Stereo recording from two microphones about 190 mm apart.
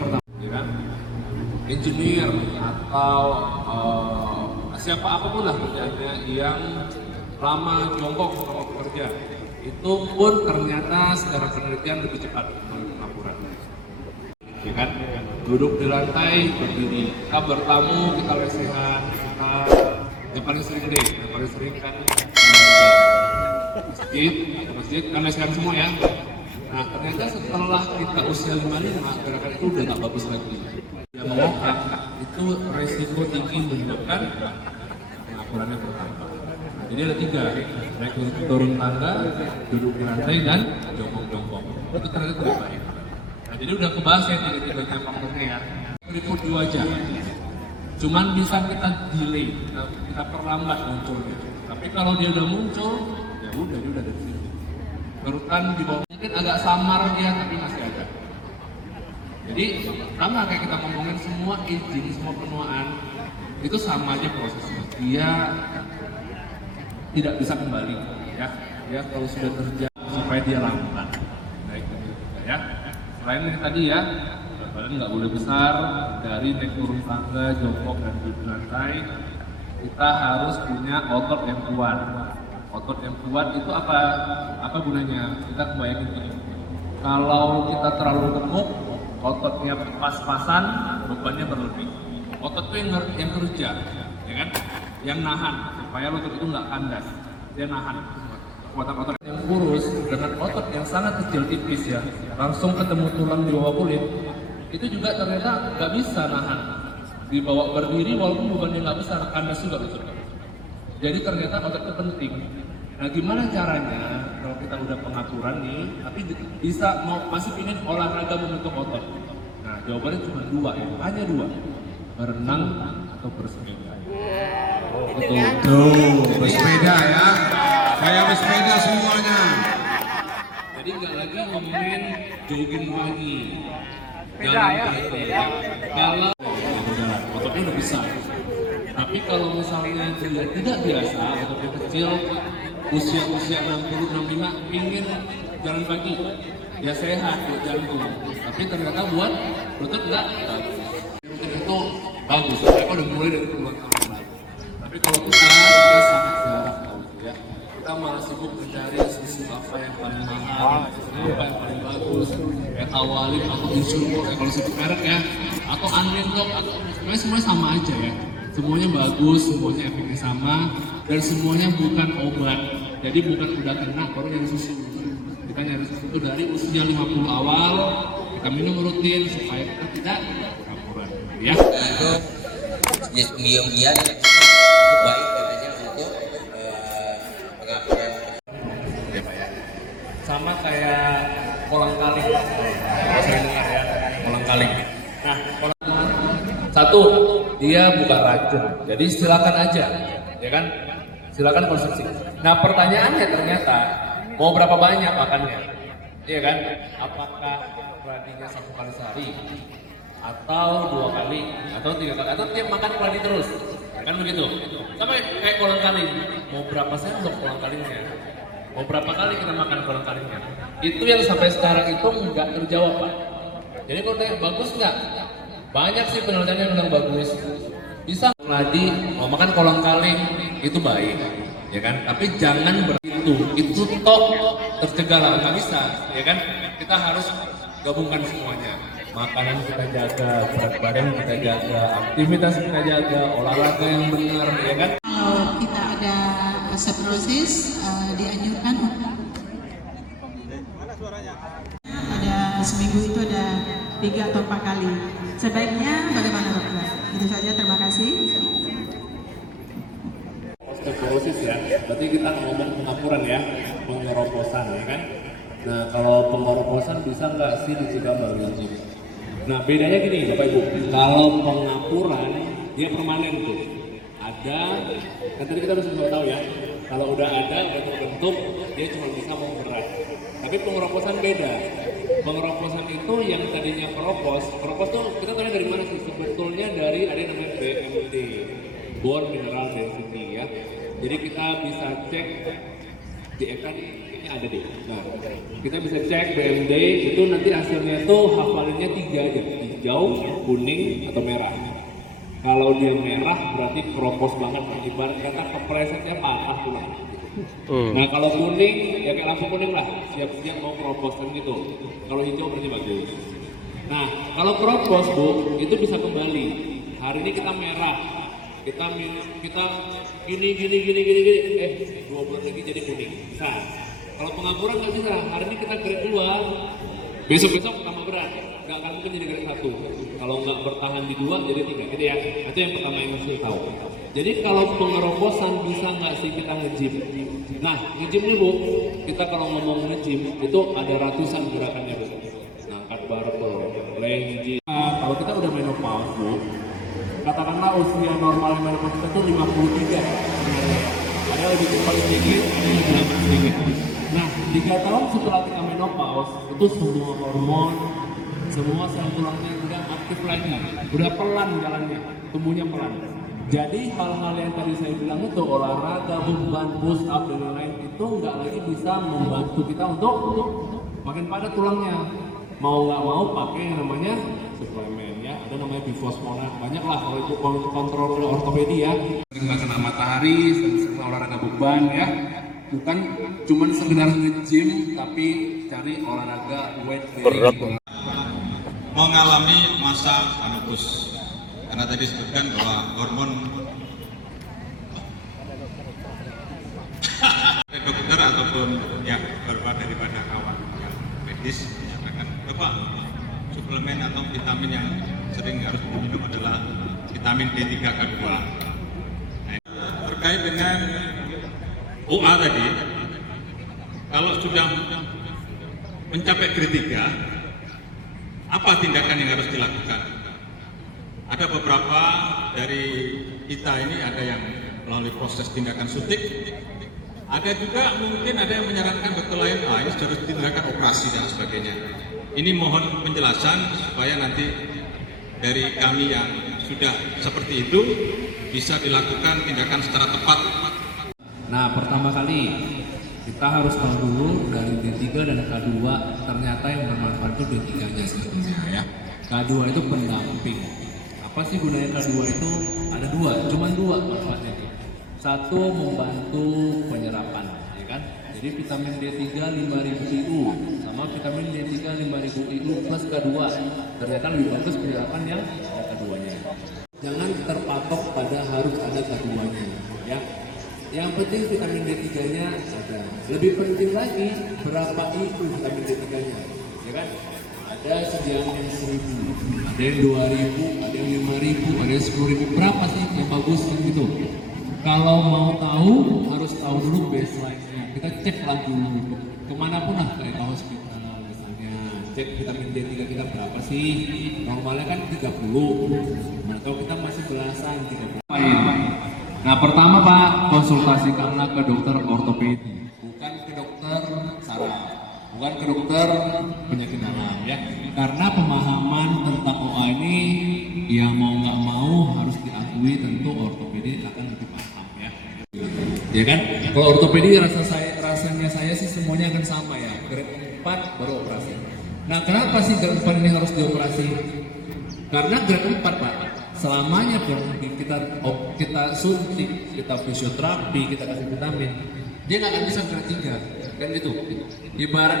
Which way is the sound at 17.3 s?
40° right (ahead or behind).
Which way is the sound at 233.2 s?
90° right.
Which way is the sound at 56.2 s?
25° right (ahead or behind).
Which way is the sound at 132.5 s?
60° right (ahead or behind).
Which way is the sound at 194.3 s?
55° right (ahead or behind).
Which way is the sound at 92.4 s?
10° right (ahead or behind).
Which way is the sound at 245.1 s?
45° left (ahead or behind).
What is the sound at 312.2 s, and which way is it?
A man's voice, 40° right (ahead or behind).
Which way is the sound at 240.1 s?
45° right (ahead or behind).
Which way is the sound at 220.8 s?
60° right (ahead or behind).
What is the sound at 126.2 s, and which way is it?
A man's voice, 60° right (ahead or behind).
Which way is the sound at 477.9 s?
45° right (ahead or behind).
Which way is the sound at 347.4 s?
40° right (ahead or behind).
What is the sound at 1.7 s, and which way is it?
A man's voice, 25° right (ahead or behind).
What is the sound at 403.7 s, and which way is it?
A man's voice, 60° right (ahead or behind).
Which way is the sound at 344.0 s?
45° right (ahead or behind).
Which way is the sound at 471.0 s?
50° right (ahead or behind).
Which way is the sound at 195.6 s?
50° right (ahead or behind).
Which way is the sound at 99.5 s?
25° right (ahead or behind).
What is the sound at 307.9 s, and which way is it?
A man's voice, 45° right (ahead or behind).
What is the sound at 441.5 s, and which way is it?
A man's voice, 45° right (ahead or behind).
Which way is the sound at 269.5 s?
45° right (ahead or behind).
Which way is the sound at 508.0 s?
40° right (ahead or behind).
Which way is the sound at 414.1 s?
65° right (ahead or behind).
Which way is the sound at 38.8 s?
25° right (ahead or behind).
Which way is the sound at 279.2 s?
45° right (ahead or behind).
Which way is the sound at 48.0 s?
25° right (ahead or behind).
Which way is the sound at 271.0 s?
35° right (ahead or behind).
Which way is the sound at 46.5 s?
25° right (ahead or behind).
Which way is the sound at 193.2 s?
50° right (ahead or behind).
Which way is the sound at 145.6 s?
30° right (ahead or behind).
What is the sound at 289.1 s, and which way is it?
A man's voice, 45° right (ahead or behind).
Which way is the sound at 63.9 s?
50° right (ahead or behind).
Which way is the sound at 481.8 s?
60° right (ahead or behind).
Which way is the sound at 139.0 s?
30° right (ahead or behind).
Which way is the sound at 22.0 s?
Centre (ahead or behind).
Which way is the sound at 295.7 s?
45° right (ahead or behind).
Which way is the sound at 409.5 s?
60° right (ahead or behind).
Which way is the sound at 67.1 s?
25° right (ahead or behind).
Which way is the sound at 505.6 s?
40° right (ahead or behind).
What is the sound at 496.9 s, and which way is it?
Speech, 40° right (ahead or behind).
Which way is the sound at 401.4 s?
60° right (ahead or behind).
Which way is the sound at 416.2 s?
60° right (ahead or behind).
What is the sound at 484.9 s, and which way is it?
A man's voice, 35° right (ahead or behind).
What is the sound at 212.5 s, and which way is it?
A man's voice, 65° right (ahead or behind).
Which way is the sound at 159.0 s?
Centre (ahead or behind).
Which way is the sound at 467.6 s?
45° right (ahead or behind).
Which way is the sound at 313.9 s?
40° right (ahead or behind).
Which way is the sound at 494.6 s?
35° right (ahead or behind).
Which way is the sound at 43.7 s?
25° right (ahead or behind).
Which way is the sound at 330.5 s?
40° right (ahead or behind).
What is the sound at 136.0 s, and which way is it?
A man's voice, 60° right (ahead or behind).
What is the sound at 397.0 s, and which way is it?
Chuckle, 65° right (ahead or behind).